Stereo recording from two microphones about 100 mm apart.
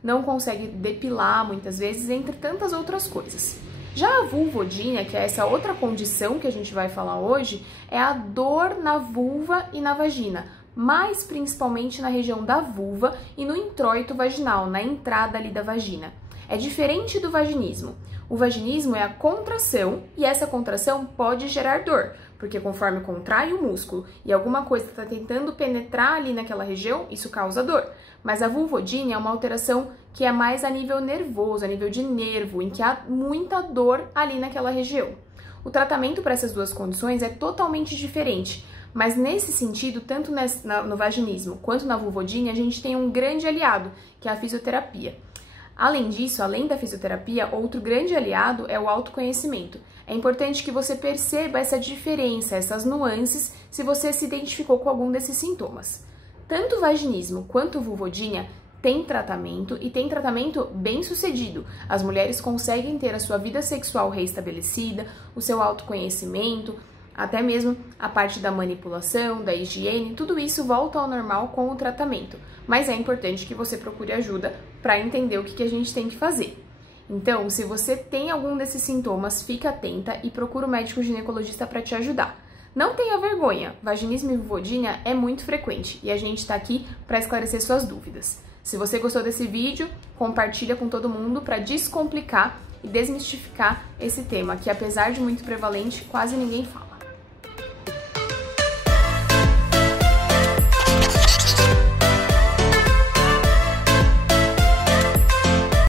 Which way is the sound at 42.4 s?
30° right (ahead or behind).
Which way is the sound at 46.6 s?
15° right (ahead or behind).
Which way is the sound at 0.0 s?
25° right (ahead or behind).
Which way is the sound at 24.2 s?
25° right (ahead or behind).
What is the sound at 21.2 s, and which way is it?
A woman's voice, 20° right (ahead or behind).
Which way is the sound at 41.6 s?
25° right (ahead or behind).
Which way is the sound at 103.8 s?
Centre (ahead or behind).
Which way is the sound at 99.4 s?
Centre (ahead or behind).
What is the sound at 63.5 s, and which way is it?
A woman's voice, 20° right (ahead or behind).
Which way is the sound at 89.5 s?
30° right (ahead or behind).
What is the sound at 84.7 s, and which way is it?
A woman's voice, 25° right (ahead or behind).